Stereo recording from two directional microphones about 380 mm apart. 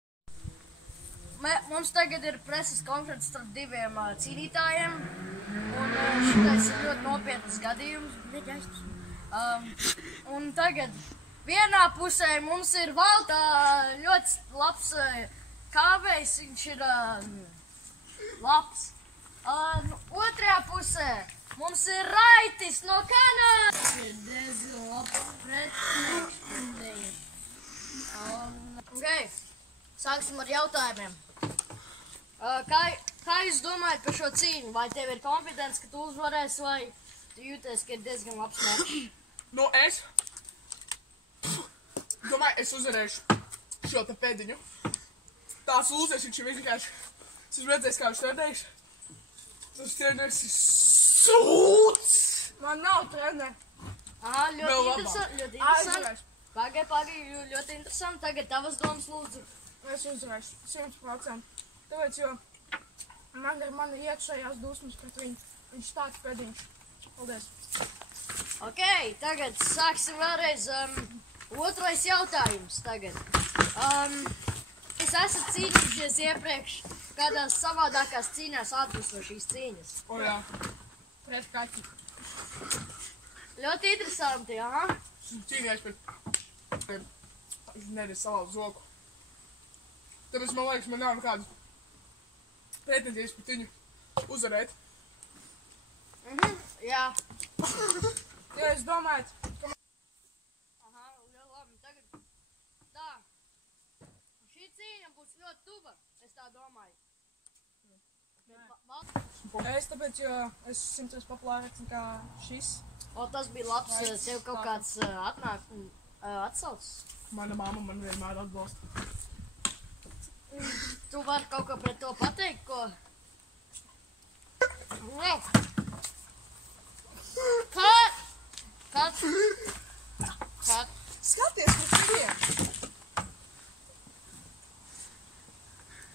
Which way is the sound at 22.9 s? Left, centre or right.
Centre.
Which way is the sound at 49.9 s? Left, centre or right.
Centre.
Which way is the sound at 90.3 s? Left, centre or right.
Centre.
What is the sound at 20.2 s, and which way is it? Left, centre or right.
A woman's voice, centre.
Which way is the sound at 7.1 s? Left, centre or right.
Centre.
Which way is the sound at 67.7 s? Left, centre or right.
Centre.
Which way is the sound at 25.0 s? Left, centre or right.
Centre.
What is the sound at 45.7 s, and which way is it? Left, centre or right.
A woman's voice, centre.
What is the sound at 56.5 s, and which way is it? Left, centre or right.
Speech, centre.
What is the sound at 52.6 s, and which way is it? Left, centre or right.
Speech, centre.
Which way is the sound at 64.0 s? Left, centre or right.
Centre.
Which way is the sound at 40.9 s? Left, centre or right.
Centre.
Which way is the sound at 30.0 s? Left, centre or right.
Centre.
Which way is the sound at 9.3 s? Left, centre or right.
Centre.